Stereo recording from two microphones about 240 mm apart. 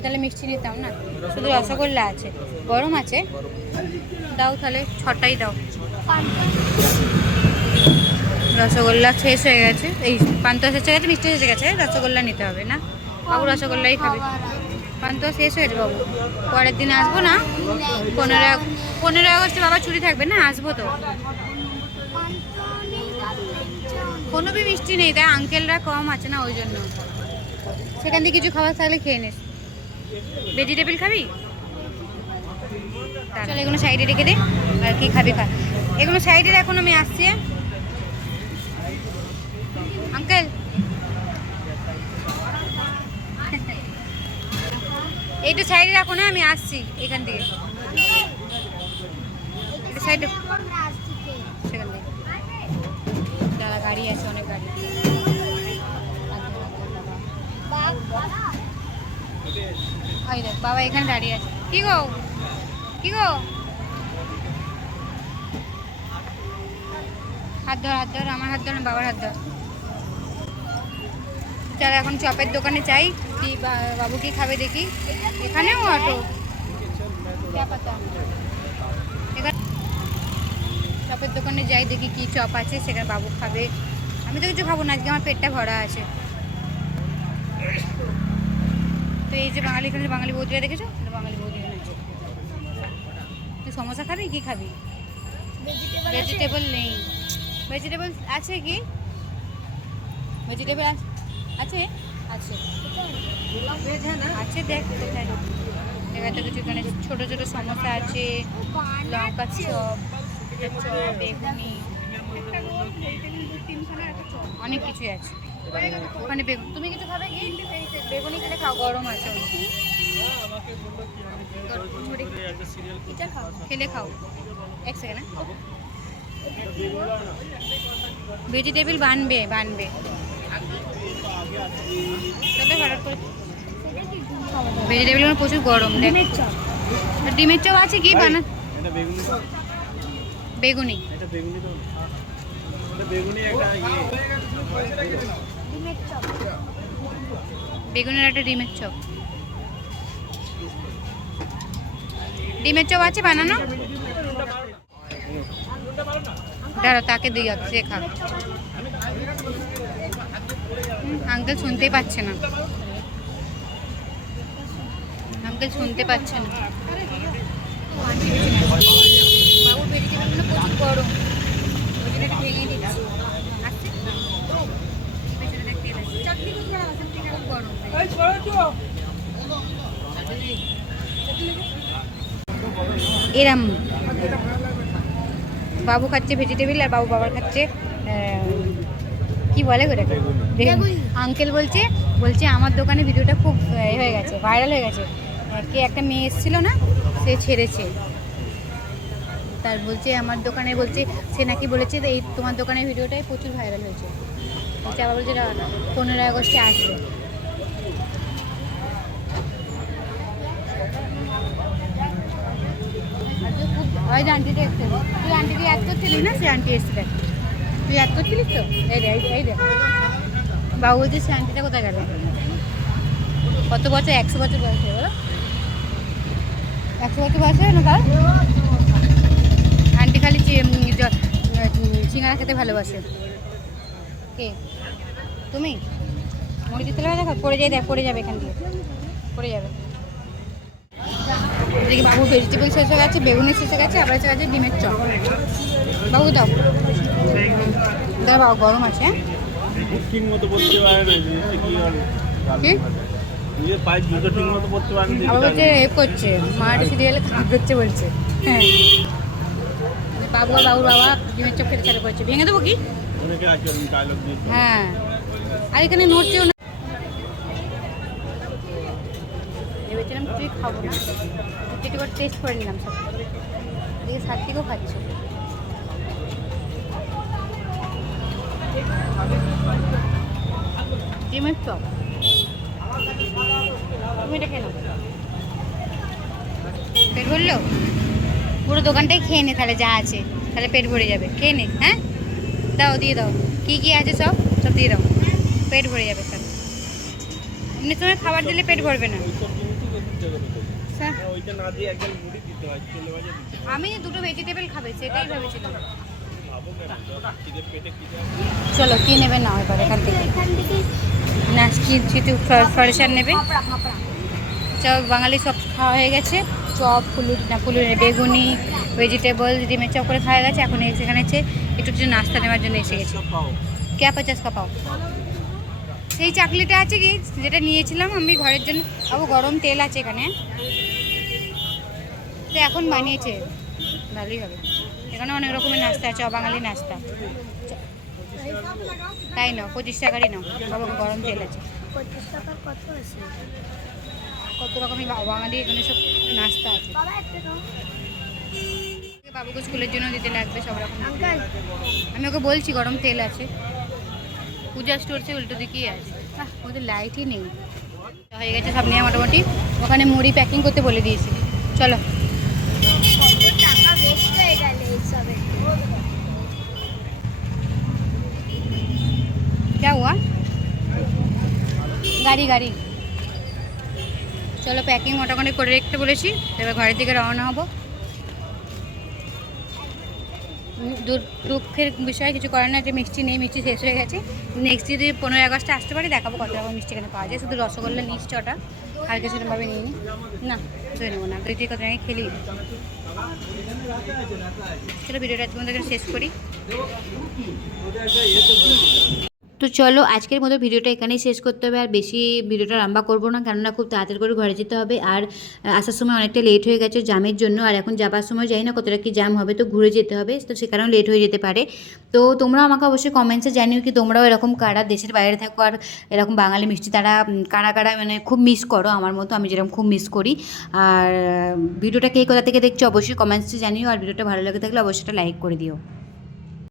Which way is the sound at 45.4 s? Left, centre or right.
Centre.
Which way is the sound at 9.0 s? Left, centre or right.
Centre.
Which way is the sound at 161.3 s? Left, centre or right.
Centre.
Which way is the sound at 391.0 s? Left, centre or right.
Centre.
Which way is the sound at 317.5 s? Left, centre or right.
Centre.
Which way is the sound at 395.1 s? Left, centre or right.
Centre.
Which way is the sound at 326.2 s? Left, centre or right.
Centre.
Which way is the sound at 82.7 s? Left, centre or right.
Centre.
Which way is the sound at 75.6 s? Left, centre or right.
Centre.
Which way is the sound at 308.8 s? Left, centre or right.
Centre.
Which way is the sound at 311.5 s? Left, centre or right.
Centre.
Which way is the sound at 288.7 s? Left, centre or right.
Centre.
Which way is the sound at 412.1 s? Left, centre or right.
Centre.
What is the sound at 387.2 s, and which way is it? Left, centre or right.
Speech, centre.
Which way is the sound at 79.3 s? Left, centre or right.
Centre.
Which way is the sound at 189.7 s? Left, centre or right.
Centre.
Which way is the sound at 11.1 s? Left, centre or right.
Centre.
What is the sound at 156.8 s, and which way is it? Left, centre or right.
Speech, centre.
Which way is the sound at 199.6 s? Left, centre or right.
Centre.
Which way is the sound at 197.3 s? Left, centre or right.
Left.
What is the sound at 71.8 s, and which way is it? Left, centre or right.
Speech, centre.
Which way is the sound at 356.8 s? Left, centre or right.
Centre.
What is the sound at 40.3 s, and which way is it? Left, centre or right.
Speech, centre.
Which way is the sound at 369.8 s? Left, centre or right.
Centre.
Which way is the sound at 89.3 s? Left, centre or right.
Centre.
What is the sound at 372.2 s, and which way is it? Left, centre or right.
Speech, right.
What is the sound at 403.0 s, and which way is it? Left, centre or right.
Speech, left.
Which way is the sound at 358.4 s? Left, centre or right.
Centre.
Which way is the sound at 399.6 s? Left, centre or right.
Left.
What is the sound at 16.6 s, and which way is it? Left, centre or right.
Speech, left.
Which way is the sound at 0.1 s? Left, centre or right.
Centre.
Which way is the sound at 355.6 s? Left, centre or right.
Centre.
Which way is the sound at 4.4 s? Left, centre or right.
Centre.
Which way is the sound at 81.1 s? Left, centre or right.
Centre.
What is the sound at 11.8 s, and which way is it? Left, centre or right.
Speech, left.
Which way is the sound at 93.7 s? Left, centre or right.
Centre.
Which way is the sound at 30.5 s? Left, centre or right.
Centre.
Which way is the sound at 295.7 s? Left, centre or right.
Centre.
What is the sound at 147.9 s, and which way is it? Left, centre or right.
Speech, centre.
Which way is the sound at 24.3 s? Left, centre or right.
Centre.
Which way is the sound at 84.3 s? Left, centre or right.
Centre.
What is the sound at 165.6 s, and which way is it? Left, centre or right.
Speech, centre.